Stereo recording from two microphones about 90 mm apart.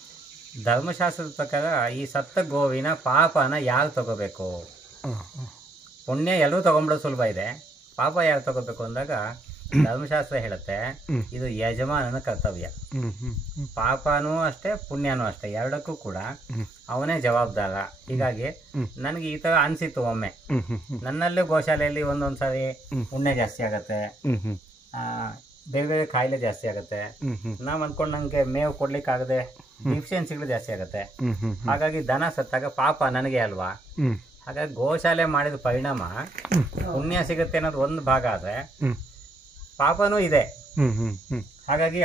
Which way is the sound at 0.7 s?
15° left (ahead or behind).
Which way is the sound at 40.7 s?
5° right (ahead or behind).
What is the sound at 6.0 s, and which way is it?
Speech, 10° left (ahead or behind).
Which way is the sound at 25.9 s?
85° left.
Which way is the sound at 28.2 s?
35° left (ahead or behind).